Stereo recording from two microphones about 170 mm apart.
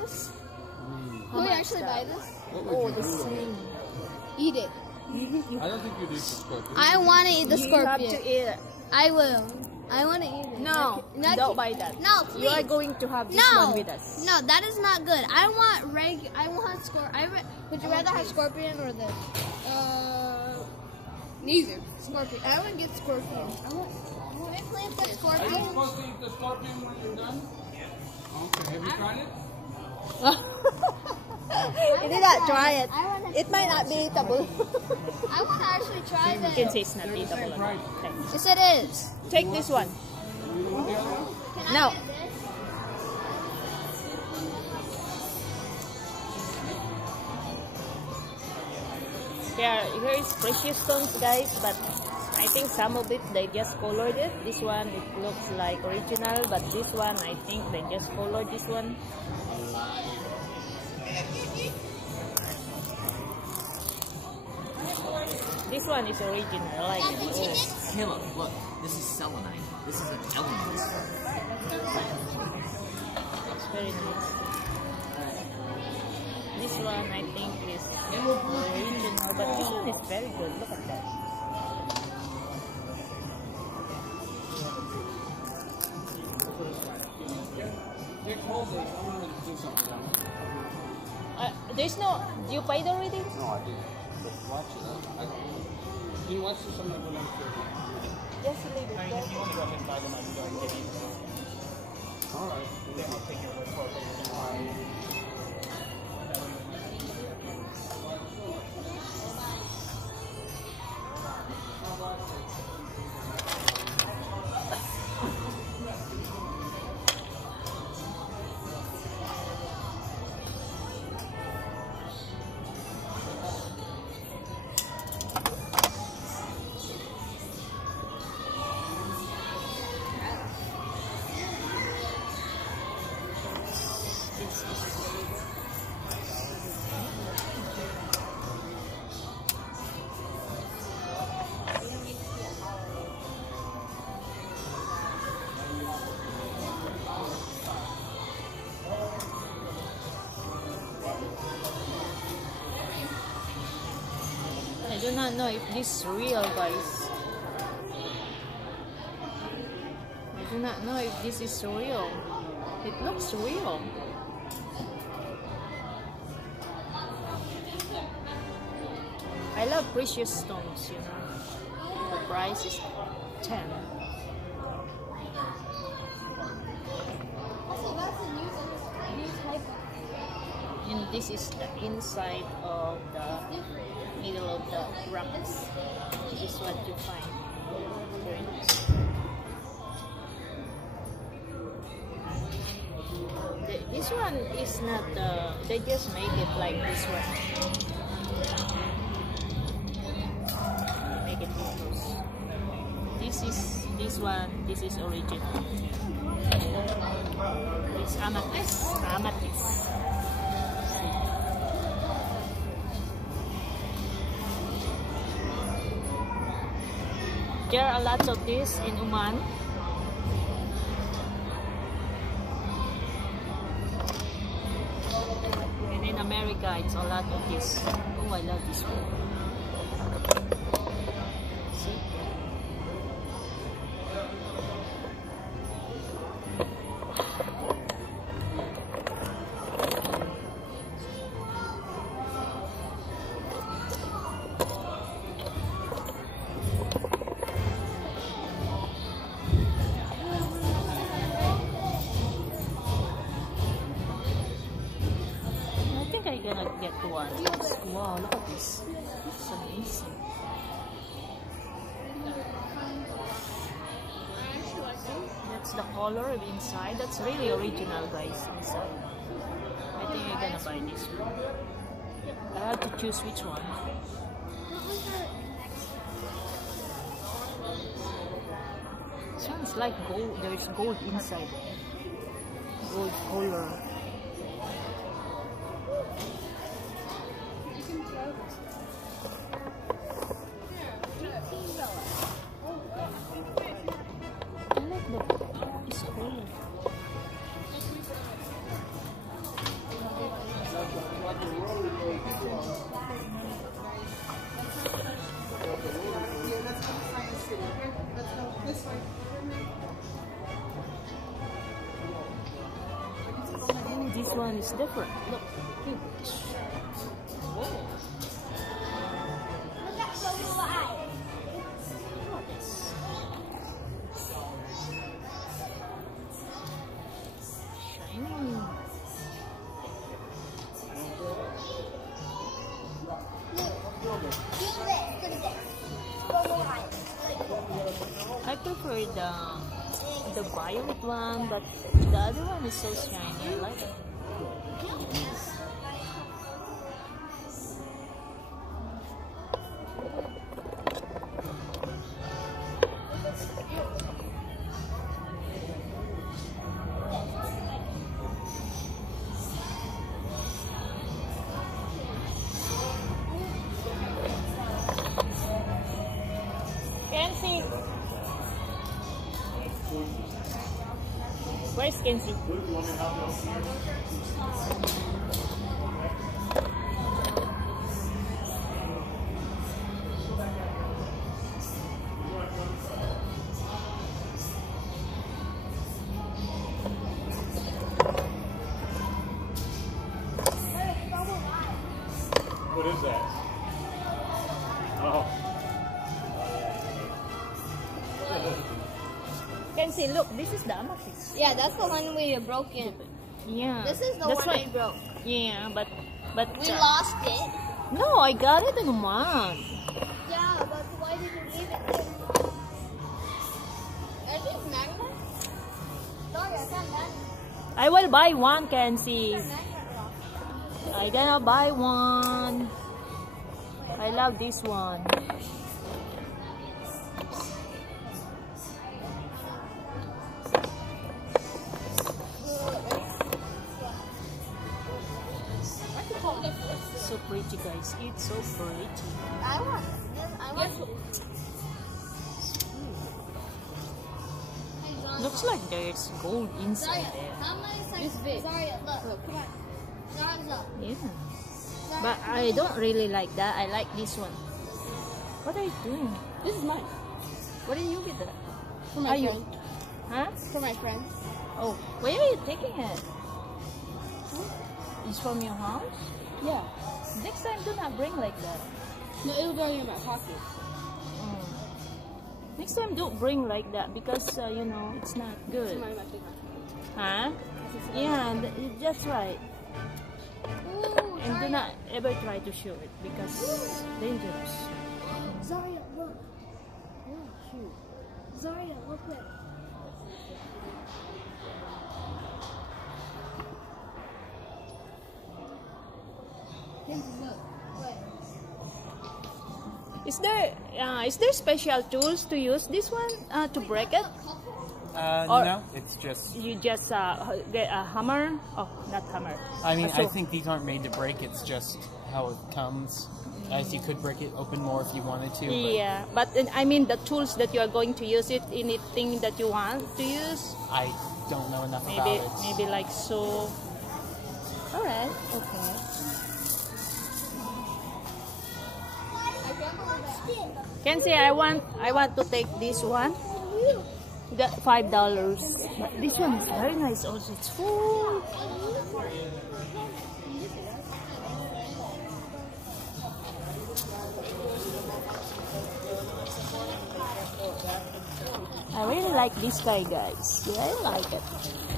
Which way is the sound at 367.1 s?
10° right (ahead or behind).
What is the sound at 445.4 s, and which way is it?
A woman's voice, 10° left (ahead or behind).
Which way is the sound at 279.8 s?
Centre (ahead or behind).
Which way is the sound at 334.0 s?
Centre (ahead or behind).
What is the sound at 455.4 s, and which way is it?
Speech, 5° right (ahead or behind).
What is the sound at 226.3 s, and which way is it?
Vehicle, 5° left (ahead or behind).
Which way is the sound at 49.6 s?
Centre (ahead or behind).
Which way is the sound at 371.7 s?
10° right (ahead or behind).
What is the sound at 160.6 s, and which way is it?
Speech, 5° left (ahead or behind).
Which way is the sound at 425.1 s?
5° left (ahead or behind).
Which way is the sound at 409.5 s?
10° left (ahead or behind).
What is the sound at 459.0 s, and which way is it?
A woman's voice, 25° right (ahead or behind).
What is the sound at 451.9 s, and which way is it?
Speech, 10° left (ahead or behind).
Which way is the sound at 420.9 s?
15° left (ahead or behind).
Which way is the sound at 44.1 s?
5° right (ahead or behind).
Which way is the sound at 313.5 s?
10° right (ahead or behind).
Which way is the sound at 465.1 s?
5° right (ahead or behind).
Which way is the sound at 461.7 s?
Centre (ahead or behind).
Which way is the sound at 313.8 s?
10° left (ahead or behind).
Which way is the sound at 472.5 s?
10° left (ahead or behind).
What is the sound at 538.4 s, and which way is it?
Speech, 25° left (ahead or behind).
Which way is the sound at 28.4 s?
10° right (ahead or behind).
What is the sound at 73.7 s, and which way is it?
Speech, 5° left (ahead or behind).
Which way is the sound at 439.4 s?
20° right (ahead or behind).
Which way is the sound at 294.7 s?
5° right (ahead or behind).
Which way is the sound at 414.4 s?
30° right (ahead or behind).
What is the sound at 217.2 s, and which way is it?
A woman's voice, 5° right (ahead or behind).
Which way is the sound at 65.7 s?
10° left (ahead or behind).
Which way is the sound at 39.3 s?
Centre (ahead or behind).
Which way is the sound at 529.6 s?
25° left (ahead or behind).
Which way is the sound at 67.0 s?
30° left (ahead or behind).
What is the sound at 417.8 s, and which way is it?
A woman's voice, 10° left (ahead or behind).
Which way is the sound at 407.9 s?
10° left (ahead or behind).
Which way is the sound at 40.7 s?
15° left (ahead or behind).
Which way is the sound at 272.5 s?
5° left (ahead or behind).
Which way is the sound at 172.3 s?
5° right (ahead or behind).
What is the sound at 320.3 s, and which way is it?
Music, 5° left (ahead or behind).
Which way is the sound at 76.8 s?
10° left (ahead or behind).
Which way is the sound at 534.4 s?
5° left (ahead or behind).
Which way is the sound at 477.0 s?
10° left (ahead or behind).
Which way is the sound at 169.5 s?
5° left (ahead or behind).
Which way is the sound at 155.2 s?
Centre (ahead or behind).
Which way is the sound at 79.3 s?
10° left (ahead or behind).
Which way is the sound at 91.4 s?
Centre (ahead or behind).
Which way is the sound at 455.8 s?
5° right (ahead or behind).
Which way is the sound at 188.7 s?
15° right (ahead or behind).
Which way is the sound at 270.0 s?
10° left (ahead or behind).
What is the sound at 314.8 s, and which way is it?
A woman's voice, 10° left (ahead or behind).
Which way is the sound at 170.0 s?
Centre (ahead or behind).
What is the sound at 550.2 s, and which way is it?
Speech, 15° right (ahead or behind).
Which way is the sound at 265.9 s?
Centre (ahead or behind).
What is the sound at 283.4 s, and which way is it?
Speech, 15° right (ahead or behind).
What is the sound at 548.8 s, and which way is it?
A woman's voice, 10° left (ahead or behind).